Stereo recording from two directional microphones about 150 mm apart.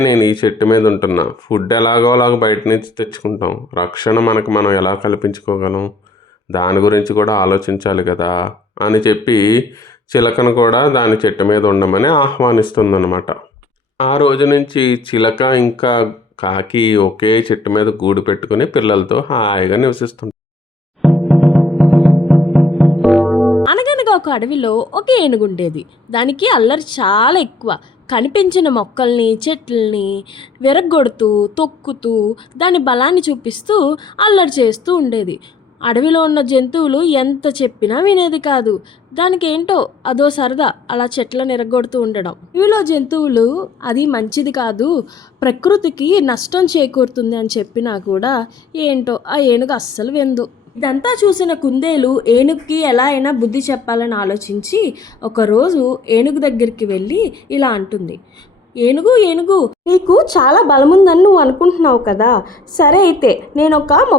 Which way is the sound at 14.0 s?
40° left (ahead or behind).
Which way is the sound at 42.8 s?
15° left (ahead or behind).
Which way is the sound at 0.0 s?
25° left (ahead or behind).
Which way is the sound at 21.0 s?
Centre (ahead or behind).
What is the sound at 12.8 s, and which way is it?
Speech, 20° left (ahead or behind).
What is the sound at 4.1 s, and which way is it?
Speech, 15° left (ahead or behind).